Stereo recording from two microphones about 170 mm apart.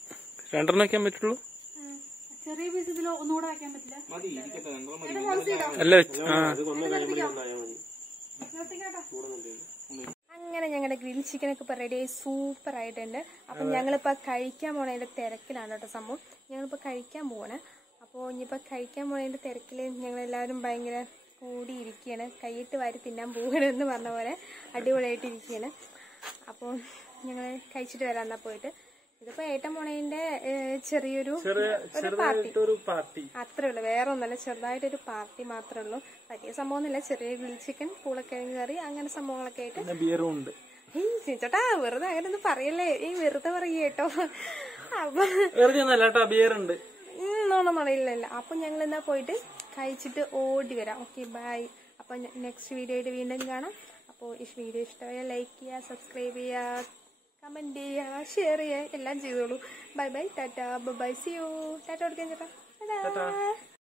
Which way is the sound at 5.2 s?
5° right (ahead or behind).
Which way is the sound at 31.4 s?
15° right (ahead or behind).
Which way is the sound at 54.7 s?
Centre (ahead or behind).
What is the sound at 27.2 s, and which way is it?
Speech, centre (ahead or behind).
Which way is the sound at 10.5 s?
Centre (ahead or behind).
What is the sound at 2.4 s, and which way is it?
A woman's voice, 5° right (ahead or behind).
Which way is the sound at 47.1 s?
5° left (ahead or behind).